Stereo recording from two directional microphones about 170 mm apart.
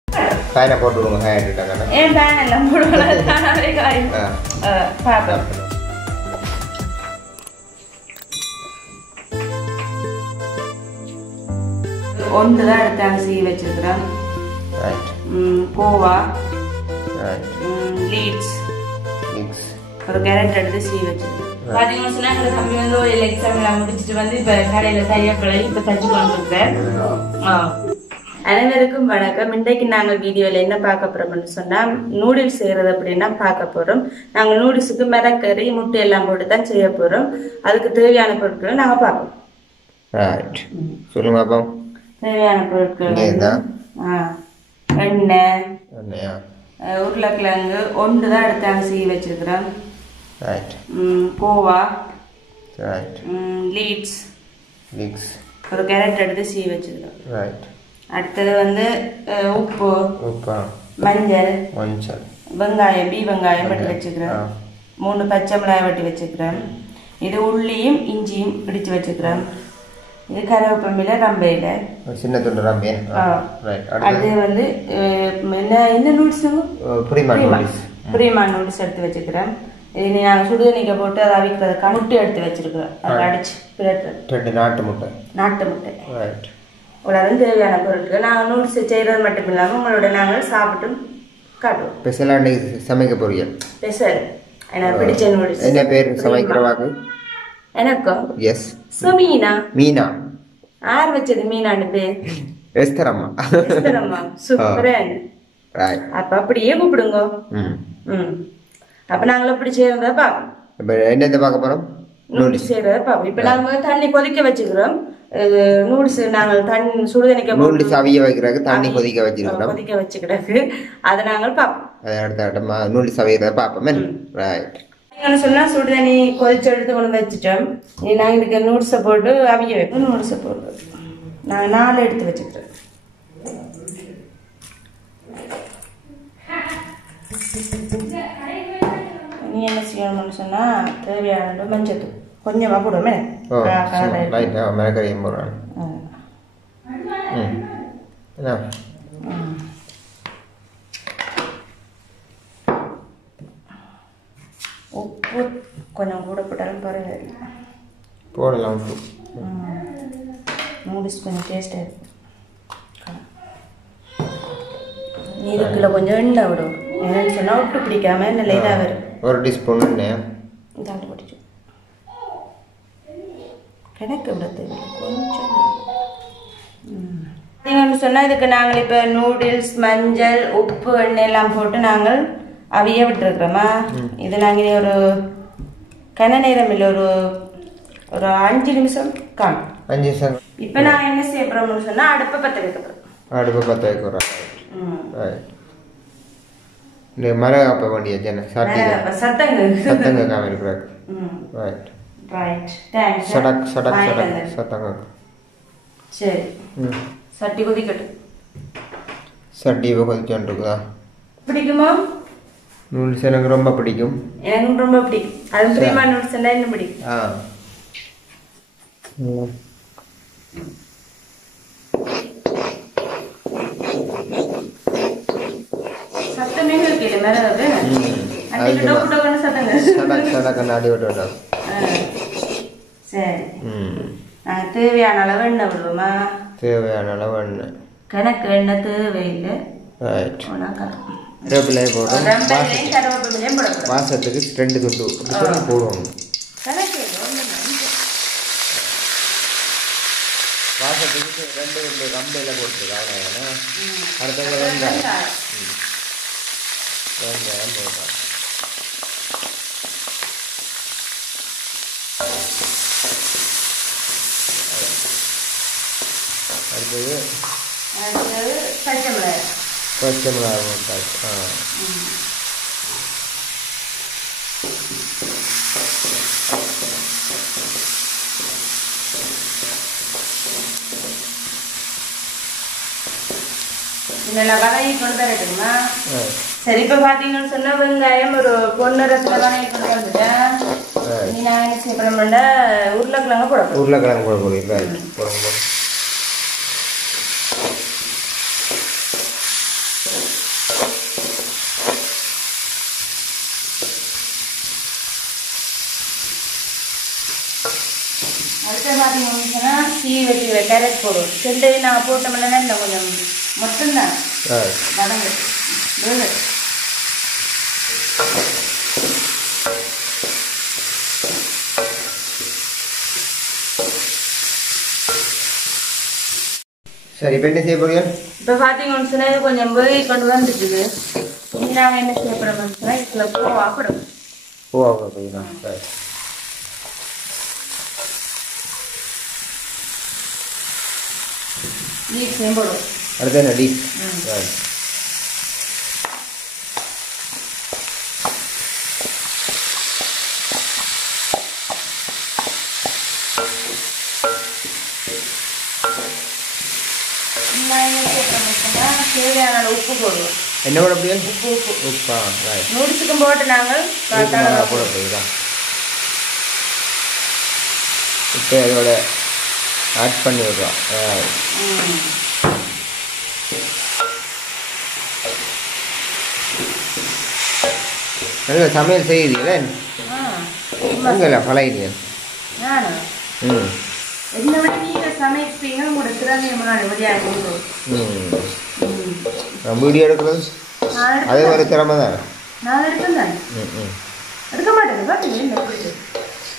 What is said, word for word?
ஃபேனை போட்டு விடுங்க ஹேண்ட் கிட்ட ஏன் ஃபேன் எல்லாம் போடுவாங்க தானே காய் பாப்பா ஒன்று தான் எடுத்து அரிசி வச்சிருக்கிறேன் கோவா லீட்ஸ் மிக்ஸ் ஒரு கேரட் எடுத்து சீ வச்சிருக்கேன் பாத்தீங்கன்னா சொன்னா எங்க தம்பி வந்து ஒரு எக்ஸாம் எல்லாம் முடிச்சுட்டு வந்து இப்ப கடையில சரியா பழகி இப்ப தச்சு கொண்டு இருக்கேன். அனைவருக்கும் வணக்கம். இன்றைக்கு நாங்கள் வீடியோவில் என்ன பார்க்க போறோம்னு சொன்னால் நூடுல்ஸ் செய்கிறது அப்படின்னா பார்க்க போகிறோம். நாங்கள் நூடுல்ஸுக்கு மிளகறி முட்டை எல்லாம் போட்டு தான் செய்ய போகிறோம். அதுக்கு தேவையான பொருட்களை நாங்கள் பார்ப்போம். சொல்லுங்க பாப்போம். தேவையான பொருட்கள் எண்ணெய், உருளைக்கிழங்கு ஒன்று தான் எடுத்து அரிசி வச்சிருக்கிறோம், கோவா, லீட்ஸ் ஒரு கேரட் எடுத்து சீ வச்சிருக்கிறோம். அடுத்தது வந்து உப்பு, மஞ்சள், மஞ்சள் வெங்காயம், பீ வெங்காயம் வெட்டி வச்சுக்கிறேன், மூணு பச்சை மிளகாய் வெட்டி வச்சுக்கிறேன், இது உள்ளியும் இஞ்சியும் இடிச்சு வச்சுக்கிறேன், இது கருவேப்பிலை ரம்பையில சின்ன துண்டு ரம்பை. அது வந்து என்ன என்ன நூடுல்ஸ் புரியுமா நூடுல்ஸ் எடுத்து வச்சுக்கிறேன். இது நாங்கள் சுடுதண்ணிக்க போட்டு அதை அவிக்கிறதுக்கான முட்டை எடுத்து வச்சிருக்கிறோம். அதை அடிச்சு பிறகு நாட்டு முட்டை நாட்டு முட்டை உடனே தேவையான பொருட்கள். நாங்கள் நூடுல்ஸ் செய்கிறது மட்டும் இல்லாமல் உங்களோட நாங்கள் சாப்பிட்டும் காட்டுவோம். ஸ்பெஷலாக சமைக்க போறீங்க? ஸ்பெஷல் எனக்கு பிடிச்ச நூடுல்ஸ். என்ன பேர் சமைக்கிறவாக்கு? எனக்கோ எஸ் சுமீனா. மீனா யார் வச்சது மீனான்னு பேர்? எஸ்தரம்மா. எஸ்தரம்மா சூப்பரன். ரைட். அப்ப அப்படியே கூப்பிடுங்க. ம் ம் அப்ப நாங்கள அப்படி செய்யறத பாப்போம். இப்ப என்னத்தை பார்க்க போறோம்? நூடுல்ஸ் செய்யறத பாப்போம். இப்ப நாங்க தண்ணி கொதிக்க வச்சுக்கிறோம். நூடுல்ஸ் நாங்கள் தண்ணி சுடுதண்ணிக்க நூடுல்ஸ் அவிய வைக்கிறதுக்கு தண்ணி கொதிக்க வச்சிருக்கிறோம். கொதிக்க வச்சுக்கிறதுக்கு அதை நாங்கள் பார்ப்போம். அதை அடுத்த அடுத்த நூடுல்ஸ் அவியறத பார்ப்போம். ரைட். சொன்னா சுடுதண்ணி கொதிச்சு எடுத்து கொண்டு வச்சுட்டோம். நாங்கள் இதுக்கு நூடுல்ஸை போட்டு அவிய வைப்போம். நூடுல்ஸை போட்டு நாங்கள் நாலு எடுத்து வச்சுக்கிறோம். நீ என்ன செய்யணும்னு சொன்னா தேவையான மஞ்சத்தூள் கொஞ்சமா போடுவோமே. உப்பு கொஞ்சம் கூட போட்டாலும் பரவாயில்ல, போடலாம். உப்பு நூடுல்ஸ் கொஞ்சம் டேஸ்டாக இருக்கும். இதுக்குள்ள கொஞ்சம் எண்ணெய் விடும். என்னன்னு சொன்னால் உப்பு பிடிக்காம நல்ல இதாக வரும். ஒரு டீஸ்பூன் எண்ணெய் தாண்டி போட்டுச்சு கிடக்க விட தேவை கொஞ்சம். நீங்கள் சொன்னால் இதுக்கு நாங்கள் இப்போ நூடுல்ஸ், மஞ்சள், உப்பு, எண்ணெய் எல்லாம் போட்டு நாங்கள் அவிய விட்டுருக்குறோமா. இது நாங்கள் ஒரு கன நேரம் இல்லை, ஒரு ஒரு அஞ்சு நிமிஷம் காணும். அஞ்சு நிமிஷம். இப்போ நான் என்ன செய்ய போகிறோம்னு சொன்னால் அடுப்பை பற்ற வைக்க போகிறோம். அடுப்பை பற்ற வைக்க போகிறோம். மரக அப்ப வேண்டிய ஜன சாட்டிங்க சத்தங்க சத்தங்க காம இருக்குறாங்க. Right right thanks. Sadak Sadak Sadak சத்தங்க. ശരി. സട്ടി കൊതിക്കട്ടെ. சட்டி கொதிச்சுட்டு இருக்குதா? பிடிக்குமா? நூடுல்ஸ் எனக்கு ரொம்ப பிடிக்கும். எனக்கு ரொம்ப பிடிக்கும். அது பிரீமா நூடுல்ஸ் எல்லாம் என்ன பிடிக்கும்? ஆ. சத்தமே கேட்கல மேலவே. அடி டோக்கு டோக்குன்னு சத்தங்க. சடக் சடக் அடி விட்டுடா. சரி. ம். நான் தேவையான அளவு எண்ணெய் விடுவோமா? தேவையான அளவு எண்ணெய். கணக்கு எண்ணெய் தேவையில்லை. ரைட். கருவேப்பிலையை போடுறோம். மாசத்துக்கு ரெண்டு துண்டு போடுவோம். மாசத்துக்கு ரெண்டு ரெண்டு கம்பையில போட்டுருக்காங்க. அடுத்த வெங்காயம் வெங்காயம் போடுறோம். அடுத்தது பச்சை மிளகாய் பச்சை மிளகாய் போட்டாச்சு. ஆ இதெல்லாம் வதங்கி கொண்டு வரட்டுமா? சரி, இப்போ பார்த்தீங்கன்னு சொன்னா வெங்காயம் ஒரு பொன்னரசில் வதங்கி கொண்டு வந்துட்டேன். நீ நான் என்ன செய்ய பண்ண உருளைக்கிழங்கு போட உருளைக்கிழங்கு போட போடுங்க. போடுங்க சீ வச்சு கேரட் போடுவோம். செண்டை நான் போட்டோம்னா இல்லை கொஞ்சம் மட்டும்தான் வதங்க. சரி, இப்போ என்ன செய்ய போறீங்க? இப்போ பார்த்தீங்கன்னு சொன்னா இது கொஞ்சம் வேகி கொண்டு வந்துட்டுது. இனி நாங்கள் என்ன செய்ய போறோம்னு சொன்னா இதில் பூவா போடுவோம். பூவா போடுறோம். சரி. லீக்ஸ் போடுவோம். அடுத்து என்ன லீக்? தேவையான உப்பு போடுவோம். என்ன போட முடியும்? உப்பு உப்பு உப்பா நூடுல்ஸுக்கும் போட்டு நாங்கள் போட போகுதா? இப்போ அதோட ஆட் பண்ணி விடுறோம். நல்ல சமையல் செய்யுதீங்களே? உங்கள பழகினீங்க? ம் என்ன விட நீங்கள் சமைப்பீங்க. உங்களோட திறமையை முன்னாடி வழியாக வீடியோ எடுக்கிறது அதே மாதிரி திறமை தான். நான் எடுக்க மாட்டேன். பார்த்தீங்க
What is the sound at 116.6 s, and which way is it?
Speech, centre (ahead or behind).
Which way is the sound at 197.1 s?
Centre (ahead or behind).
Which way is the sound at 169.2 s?
5° left (ahead or behind).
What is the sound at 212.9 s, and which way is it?
A man's voice, 10° left (ahead or behind).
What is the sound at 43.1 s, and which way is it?
A woman's voice, centre (ahead or behind).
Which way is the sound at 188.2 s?
10° right (ahead or behind).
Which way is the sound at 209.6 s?
Centre (ahead or behind).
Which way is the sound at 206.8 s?
10° left (ahead or behind).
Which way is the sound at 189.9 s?
5° left (ahead or behind).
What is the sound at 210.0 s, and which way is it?
Speech, centre (ahead or behind).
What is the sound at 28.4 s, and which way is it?
A woman's voice, centre (ahead or behind).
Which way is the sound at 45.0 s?
15° right (ahead or behind).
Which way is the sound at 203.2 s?
Centre (ahead or behind).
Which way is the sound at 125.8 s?
5° right (ahead or behind).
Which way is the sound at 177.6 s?
5° right (ahead or behind).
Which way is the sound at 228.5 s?
Centre (ahead or behind).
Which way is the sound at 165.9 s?
Centre (ahead or behind).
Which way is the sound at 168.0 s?
5° right (ahead or behind).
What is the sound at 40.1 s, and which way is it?
A woman's voice, 5° left (ahead or behind).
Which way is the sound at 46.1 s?
Centre (ahead or behind).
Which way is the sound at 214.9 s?
5° right (ahead or behind).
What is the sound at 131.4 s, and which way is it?
A woman's voice, 25° right (ahead or behind).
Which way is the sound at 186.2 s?
Centre (ahead or behind).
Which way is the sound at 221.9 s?
10° left (ahead or behind).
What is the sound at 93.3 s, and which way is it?
A woman's voice, centre (ahead or behind).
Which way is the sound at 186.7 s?
Centre (ahead or behind).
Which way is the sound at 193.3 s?
Centre (ahead or behind).